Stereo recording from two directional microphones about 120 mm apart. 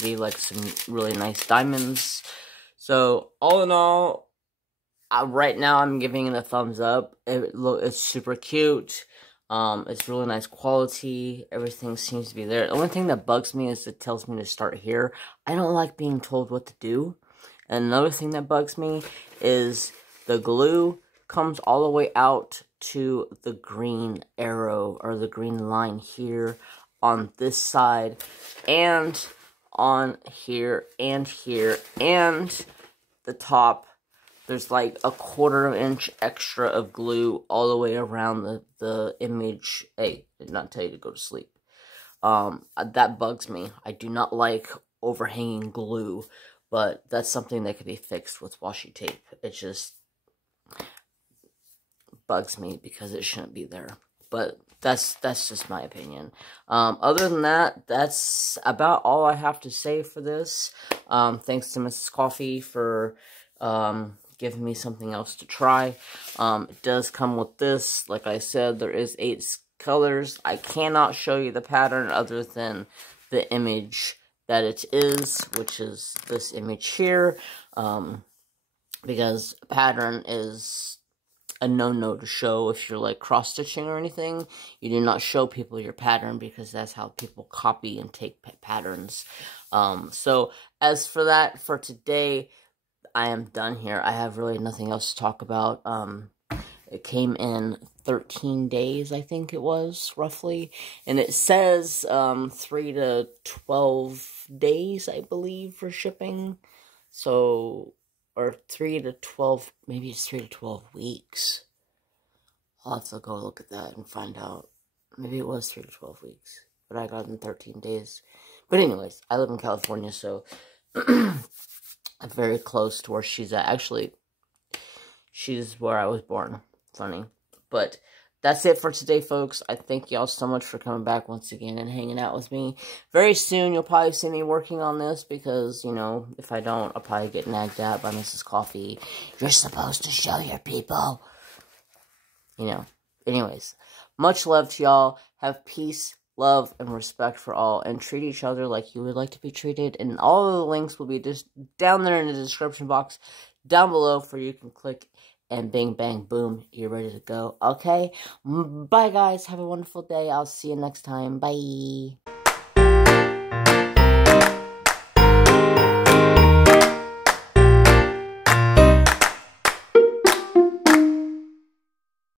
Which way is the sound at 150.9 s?
30° right (ahead or behind).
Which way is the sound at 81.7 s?
35° right (ahead or behind).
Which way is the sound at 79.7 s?
35° right (ahead or behind).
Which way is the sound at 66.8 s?
20° right (ahead or behind).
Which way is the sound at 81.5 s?
45° right (ahead or behind).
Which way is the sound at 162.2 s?
Centre (ahead or behind).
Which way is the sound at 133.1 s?
50° right (ahead or behind).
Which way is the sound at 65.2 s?
15° right (ahead or behind).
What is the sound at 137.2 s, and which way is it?
Speech, 30° right (ahead or behind).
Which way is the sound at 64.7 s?
Centre (ahead or behind).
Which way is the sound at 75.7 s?
35° right (ahead or behind).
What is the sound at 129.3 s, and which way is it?
Speech, 35° right (ahead or behind).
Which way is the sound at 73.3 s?
20° right (ahead or behind).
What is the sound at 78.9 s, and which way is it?
Speech, 70° right (ahead or behind).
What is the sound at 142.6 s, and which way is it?
Speech, 25° right (ahead or behind).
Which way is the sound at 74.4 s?
10° right (ahead or behind).